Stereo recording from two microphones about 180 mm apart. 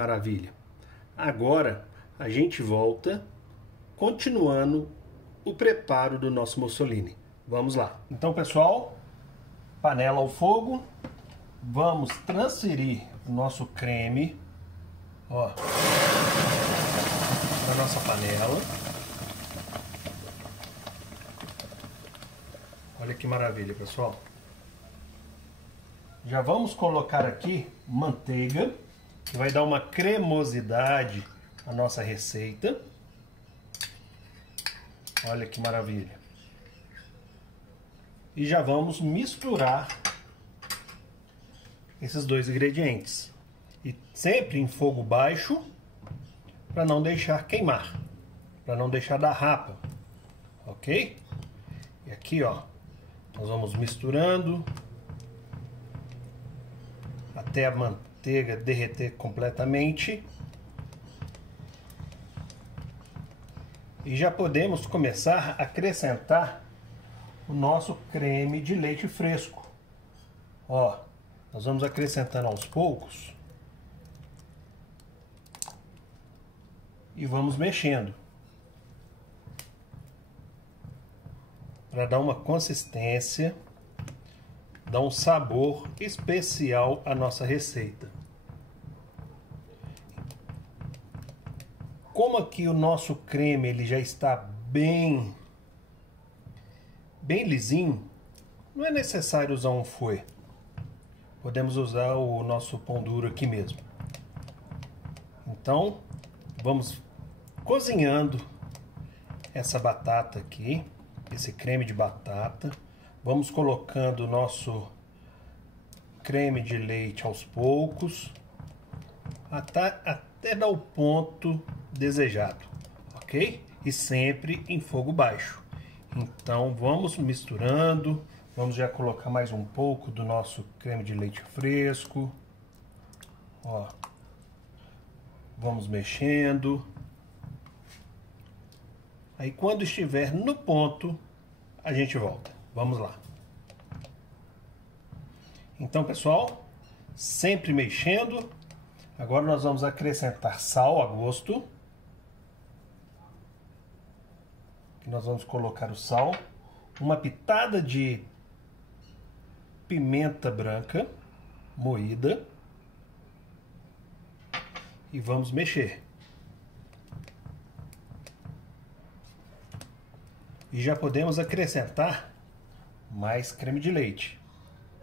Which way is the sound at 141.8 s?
50° left (ahead or behind).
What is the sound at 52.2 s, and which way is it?
Speech, 45° left (ahead or behind).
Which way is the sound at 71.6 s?
40° left (ahead or behind).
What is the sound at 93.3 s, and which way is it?
Speech, 40° left (ahead or behind).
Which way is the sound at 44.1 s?
45° left (ahead or behind).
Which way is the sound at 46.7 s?
40° left (ahead or behind).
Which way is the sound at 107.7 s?
45° left (ahead or behind).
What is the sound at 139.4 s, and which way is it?
Speech, 45° left (ahead or behind).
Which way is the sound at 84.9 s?
40° left (ahead or behind).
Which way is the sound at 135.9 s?
45° left (ahead or behind).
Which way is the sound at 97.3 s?
45° left (ahead or behind).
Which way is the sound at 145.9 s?
45° left (ahead or behind).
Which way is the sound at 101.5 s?
40° left (ahead or behind).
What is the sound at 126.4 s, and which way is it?
Speech, 45° left (ahead or behind).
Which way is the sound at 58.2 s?
45° left (ahead or behind).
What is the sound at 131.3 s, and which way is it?
Speech, 40° left (ahead or behind).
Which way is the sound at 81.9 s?
45° left (ahead or behind).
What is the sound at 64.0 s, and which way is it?
Speech, 45° left (ahead or behind).